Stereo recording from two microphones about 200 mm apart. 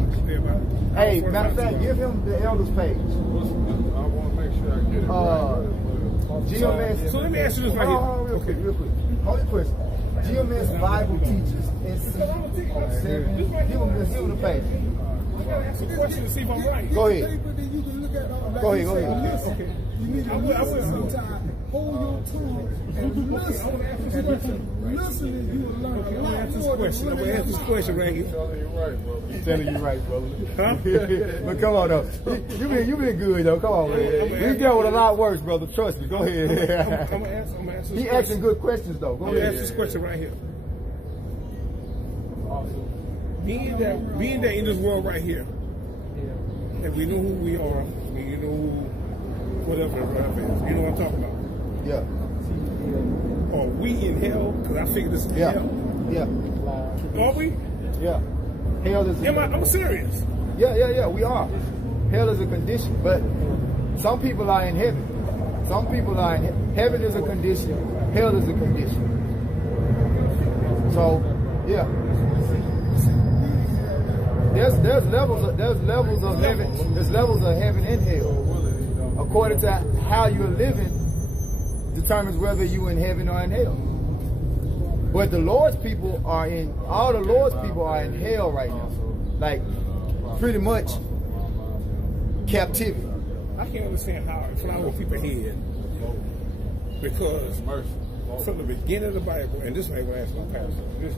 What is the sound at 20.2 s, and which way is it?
Speech, 65° right (ahead or behind).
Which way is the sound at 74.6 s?
10° left (ahead or behind).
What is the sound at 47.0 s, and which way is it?
Speech, 65° right (ahead or behind).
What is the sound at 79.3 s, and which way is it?
A man's voice, 10° left (ahead or behind).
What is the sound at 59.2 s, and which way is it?
Speech, 60° right (ahead or behind).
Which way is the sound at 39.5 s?
65° right (ahead or behind).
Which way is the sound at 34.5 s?
10° left (ahead or behind).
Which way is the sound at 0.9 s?
10° left (ahead or behind).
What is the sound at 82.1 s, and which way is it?
A man's voice, 10° left (ahead or behind).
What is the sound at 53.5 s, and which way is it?
Speech, 65° right (ahead or behind).